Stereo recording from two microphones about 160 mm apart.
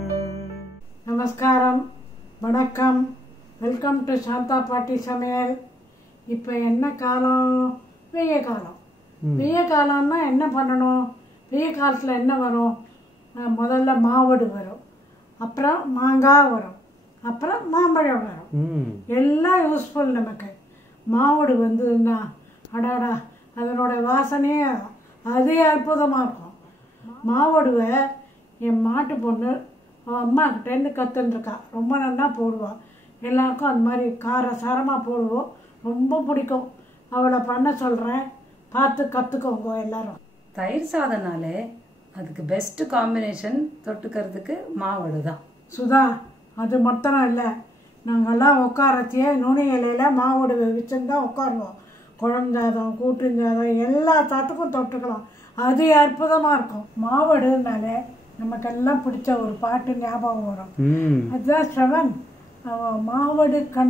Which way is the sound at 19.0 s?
15° left (ahead or behind).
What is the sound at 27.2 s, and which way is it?
A woman's voice, 15° left (ahead or behind).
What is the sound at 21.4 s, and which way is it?
A man's voice, 15° left (ahead or behind).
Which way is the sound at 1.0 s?
20° left (ahead or behind).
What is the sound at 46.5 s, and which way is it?
A woman's voice, 20° left (ahead or behind).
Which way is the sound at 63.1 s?
15° left (ahead or behind).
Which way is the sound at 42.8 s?
5° right (ahead or behind).